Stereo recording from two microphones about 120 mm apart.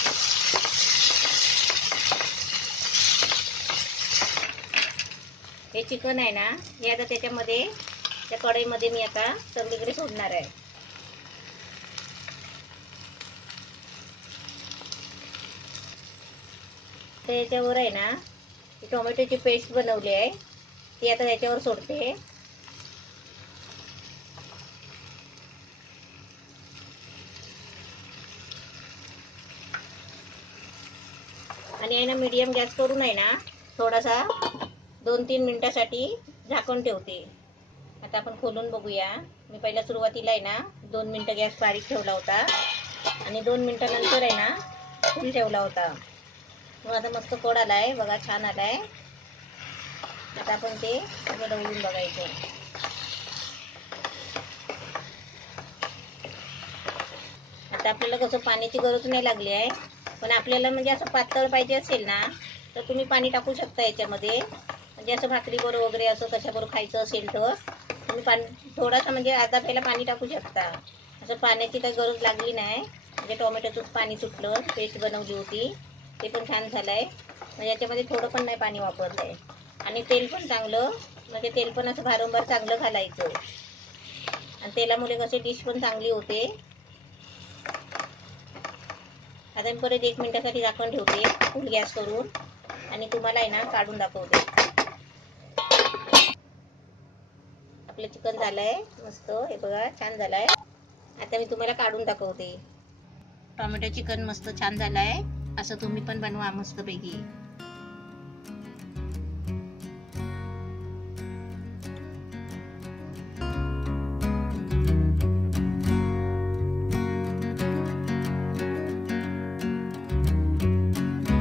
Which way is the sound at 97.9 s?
60° left (ahead or behind).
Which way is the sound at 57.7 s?
50° left (ahead or behind).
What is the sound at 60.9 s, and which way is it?
Speech, 45° left (ahead or behind).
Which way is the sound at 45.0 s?
60° left (ahead or behind).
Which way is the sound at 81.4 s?
50° left (ahead or behind).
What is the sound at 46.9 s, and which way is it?
Speech, 50° left (ahead or behind).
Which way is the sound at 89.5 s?
50° left (ahead or behind).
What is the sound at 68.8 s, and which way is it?
Speech, 55° left (ahead or behind).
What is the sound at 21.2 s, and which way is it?
Speech, 40° left (ahead or behind).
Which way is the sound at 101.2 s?
80° left.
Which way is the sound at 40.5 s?
50° left (ahead or behind).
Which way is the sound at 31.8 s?
40° left (ahead or behind).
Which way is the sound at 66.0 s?
50° left (ahead or behind).